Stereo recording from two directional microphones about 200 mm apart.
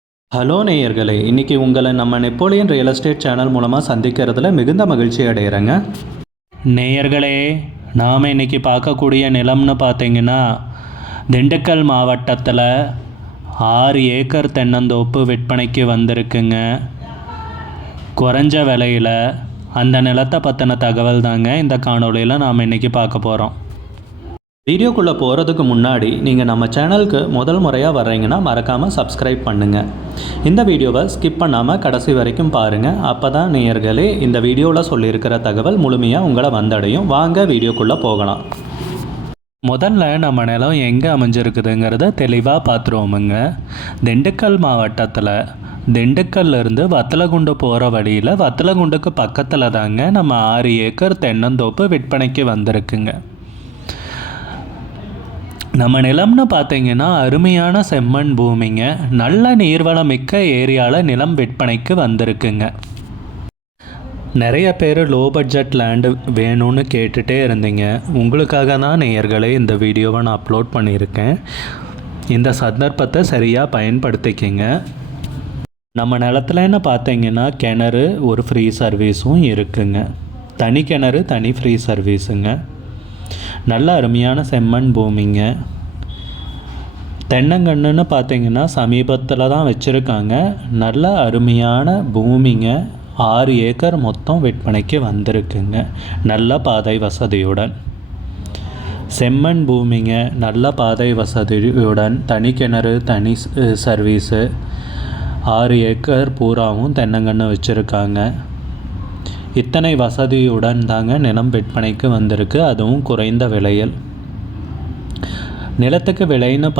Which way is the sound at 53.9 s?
45° right (ahead or behind).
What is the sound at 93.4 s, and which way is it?
Speech, 30° right (ahead or behind).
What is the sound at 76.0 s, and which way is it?
Speech, 40° right (ahead or behind).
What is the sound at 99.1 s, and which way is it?
Speech, 35° right (ahead or behind).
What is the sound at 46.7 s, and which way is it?
Speech, 45° right (ahead or behind).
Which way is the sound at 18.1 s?
40° right (ahead or behind).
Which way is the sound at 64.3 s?
50° right (ahead or behind).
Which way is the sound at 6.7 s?
45° right (ahead or behind).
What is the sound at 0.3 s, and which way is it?
Speech, 35° right (ahead or behind).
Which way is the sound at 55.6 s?
45° right (ahead or behind).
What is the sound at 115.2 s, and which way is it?
Speech, 25° right (ahead or behind).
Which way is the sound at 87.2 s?
35° right (ahead or behind).